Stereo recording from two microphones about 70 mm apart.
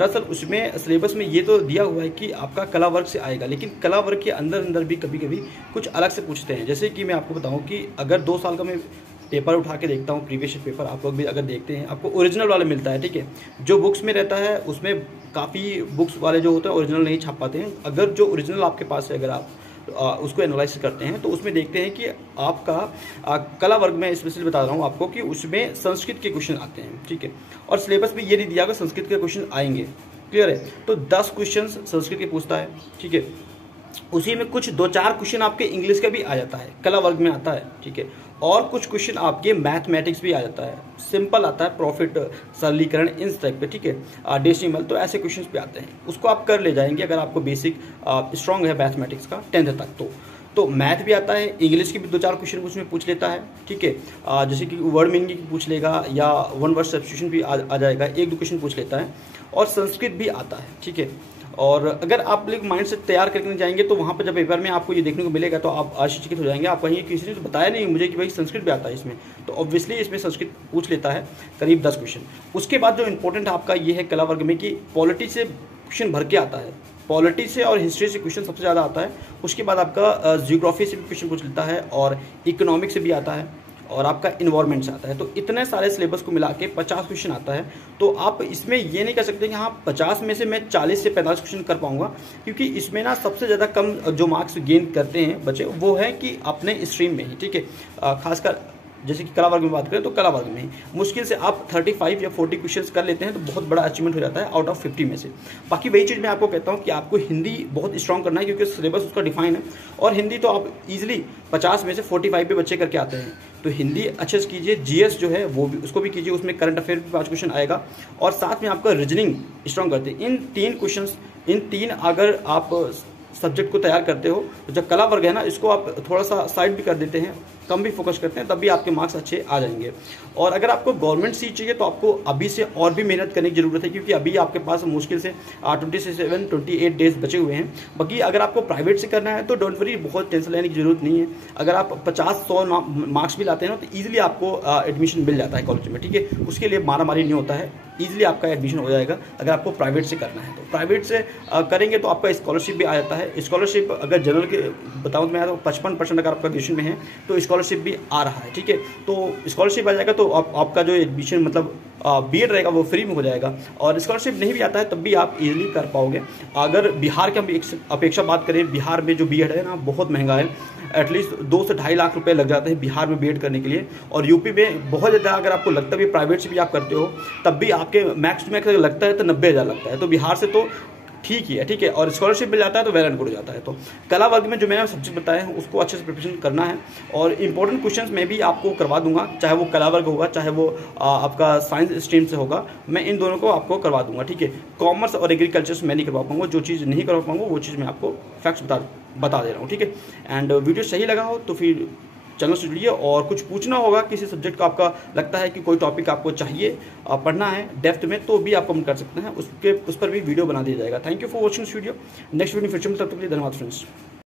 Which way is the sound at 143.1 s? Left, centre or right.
Right.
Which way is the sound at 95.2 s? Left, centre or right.
Right.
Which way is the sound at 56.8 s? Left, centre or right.
Right.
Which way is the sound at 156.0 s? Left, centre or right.
Right.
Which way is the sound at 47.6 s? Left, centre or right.
Right.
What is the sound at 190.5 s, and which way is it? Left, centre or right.
A man's voice, right.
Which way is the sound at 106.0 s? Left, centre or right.
Right.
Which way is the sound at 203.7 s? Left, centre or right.
Right.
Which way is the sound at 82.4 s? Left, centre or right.
Right.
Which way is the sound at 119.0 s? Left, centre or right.
Right.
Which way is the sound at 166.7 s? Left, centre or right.
Right.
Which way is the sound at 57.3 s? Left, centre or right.
Right.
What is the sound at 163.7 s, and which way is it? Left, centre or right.
A man's voice, right.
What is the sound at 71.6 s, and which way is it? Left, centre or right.
Speech, right.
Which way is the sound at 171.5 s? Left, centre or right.
Right.